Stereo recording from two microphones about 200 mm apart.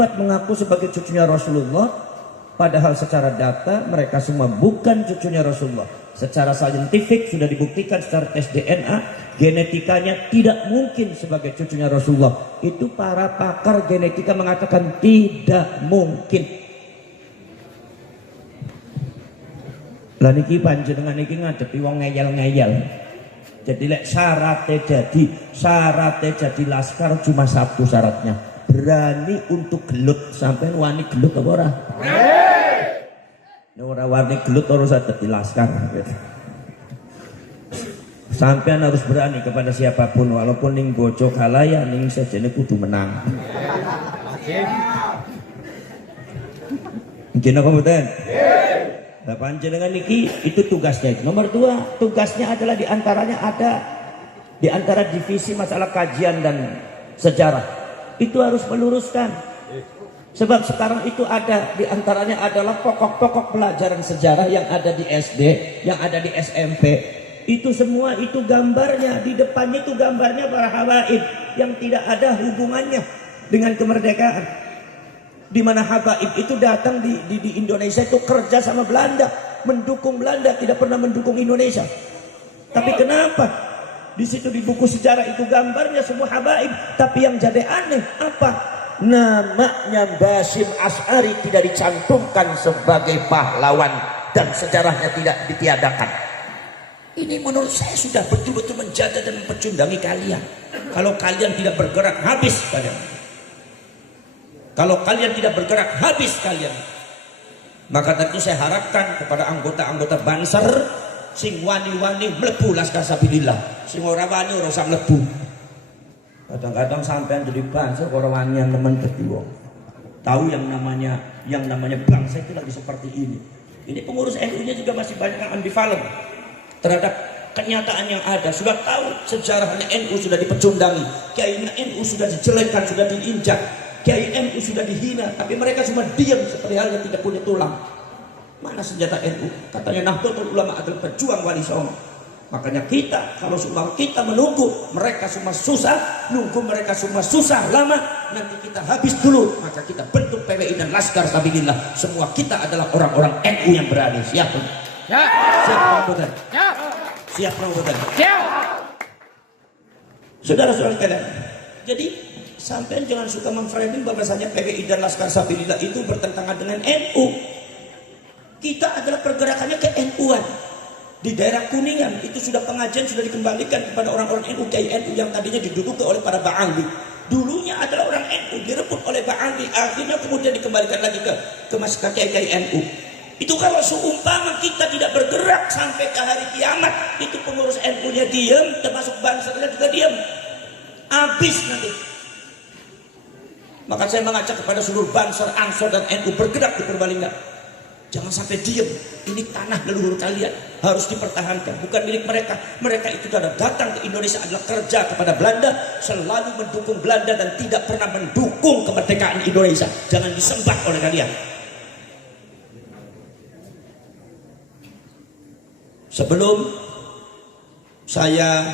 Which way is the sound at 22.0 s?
35° left (ahead or behind).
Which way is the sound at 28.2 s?
65° left (ahead or behind).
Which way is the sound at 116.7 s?
35° left (ahead or behind).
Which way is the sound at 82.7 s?
35° left (ahead or behind).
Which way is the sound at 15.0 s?
35° left (ahead or behind).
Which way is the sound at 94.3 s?
15° left (ahead or behind).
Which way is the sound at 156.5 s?
20° left (ahead or behind).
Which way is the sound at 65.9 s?
55° left (ahead or behind).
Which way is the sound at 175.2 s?
40° left (ahead or behind).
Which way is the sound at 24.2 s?
35° left (ahead or behind).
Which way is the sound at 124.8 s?
30° left (ahead or behind).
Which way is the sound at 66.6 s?
30° left (ahead or behind).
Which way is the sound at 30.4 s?
75° left (ahead or behind).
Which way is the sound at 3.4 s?
65° left (ahead or behind).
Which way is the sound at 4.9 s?
35° left (ahead or behind).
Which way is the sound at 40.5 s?
60° left (ahead or behind).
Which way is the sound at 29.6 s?
35° left (ahead or behind).